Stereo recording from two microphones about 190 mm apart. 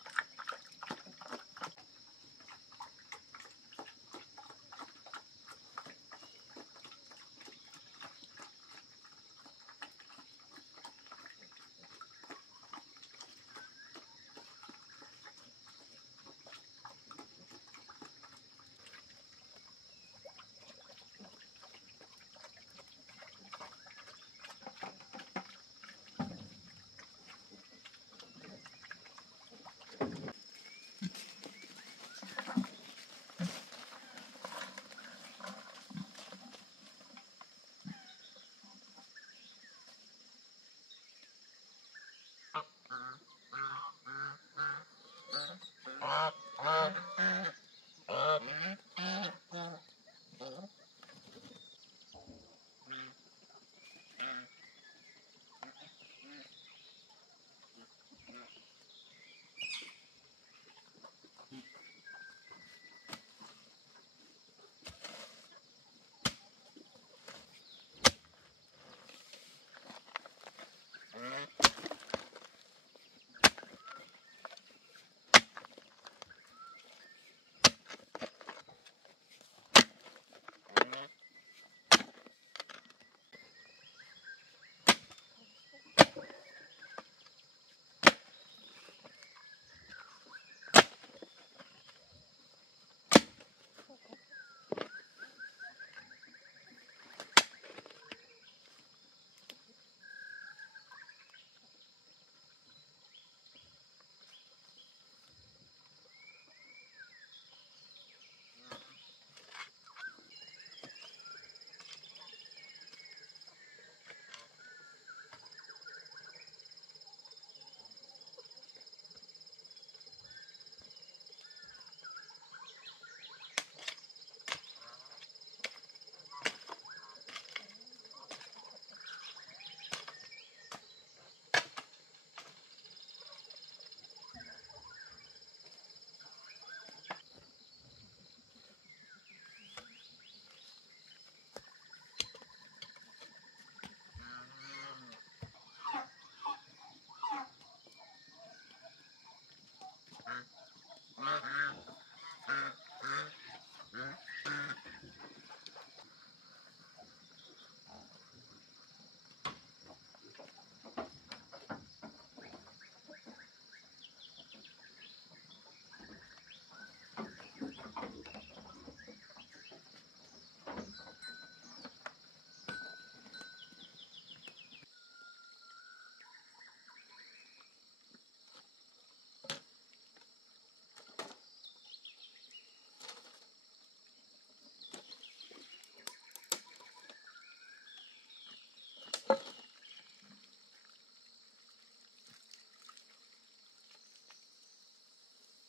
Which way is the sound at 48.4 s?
30° right (ahead or behind).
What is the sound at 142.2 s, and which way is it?
Tick-tock, 35° left (ahead or behind).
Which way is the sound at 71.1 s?
45° right (ahead or behind).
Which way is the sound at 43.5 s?
25° right (ahead or behind).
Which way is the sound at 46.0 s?
15° left (ahead or behind).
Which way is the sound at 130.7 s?
Centre (ahead or behind).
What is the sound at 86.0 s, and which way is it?
Arrow, 10° left (ahead or behind).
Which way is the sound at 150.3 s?
90° left.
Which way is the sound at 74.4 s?
20° left (ahead or behind).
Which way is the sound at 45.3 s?
30° right (ahead or behind).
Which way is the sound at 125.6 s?
Centre (ahead or behind).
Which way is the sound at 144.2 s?
60° left (ahead or behind).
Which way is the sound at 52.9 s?
35° right (ahead or behind).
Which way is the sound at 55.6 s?
25° right (ahead or behind).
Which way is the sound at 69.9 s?
15° left (ahead or behind).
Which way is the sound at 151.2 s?
75° left (ahead or behind).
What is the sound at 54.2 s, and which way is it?
Goat, 45° right (ahead or behind).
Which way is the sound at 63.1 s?
10° left (ahead or behind).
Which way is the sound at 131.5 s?
Centre (ahead or behind).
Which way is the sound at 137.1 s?
5° left (ahead or behind).